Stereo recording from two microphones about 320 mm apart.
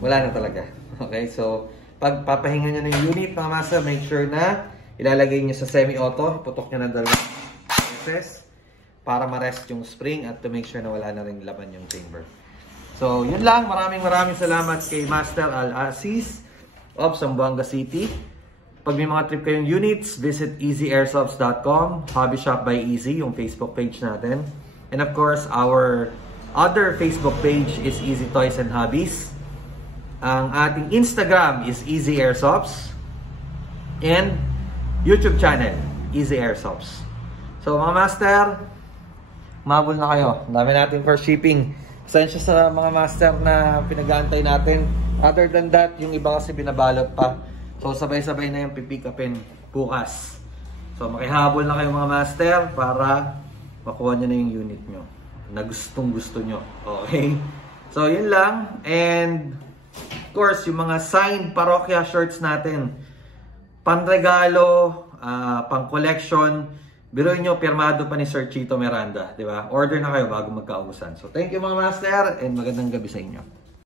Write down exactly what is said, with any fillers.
Wala na talaga. Okay, so pag papahinga nyo ng unit mga master, make sure na ilalagay nyo sa semi-auto, putok nyo ng dalawang beses para ma-rest yung spring at to make sure na wala na rin laman yung chamber. So, yun lang. Maraming maraming salamat kay Master Al-Aziz of Zamboanga City. Pag may mga trip kayong units, visit easy airsoft dot com, Hobby Shop by Easy, yung Facebook page natin. And of course, our other Facebook page is Easy Toys and Hobbies. Ang ating Instagram is Easy Airsofts. And YouTube channel, Easy Airsofts. So mga master, mabul na kayo. Dami natin for shipping. Pasensya sa mga master na pinag-aantay natin. Other than that, yung iba kasi binabalot pa. So sabay-sabay na yung pipick upin bukas. So makihabol na kayo mga master para makuha nyo na yung unit nyo na gustong gusto nyo. Okay? So yun lang. And of course, yung mga signed parokya shirts natin, panregalo, uh, pang collection, biruin nyo, pirmado pa ni Sir Chito Miranda, di ba? Order na kayo bago magkaubusan. So thank you mga master and magandang gabi sa inyo.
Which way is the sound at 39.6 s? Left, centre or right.
Centre.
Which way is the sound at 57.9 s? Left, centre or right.
Centre.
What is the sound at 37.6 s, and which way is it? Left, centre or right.
A man's voice, centre.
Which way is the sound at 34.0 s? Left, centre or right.
Centre.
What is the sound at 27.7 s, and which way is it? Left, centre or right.
Speech, centre.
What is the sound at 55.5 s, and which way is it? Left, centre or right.
A man's voice, centre.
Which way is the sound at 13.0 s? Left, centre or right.
Centre.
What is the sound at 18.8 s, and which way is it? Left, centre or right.
Speech, centre.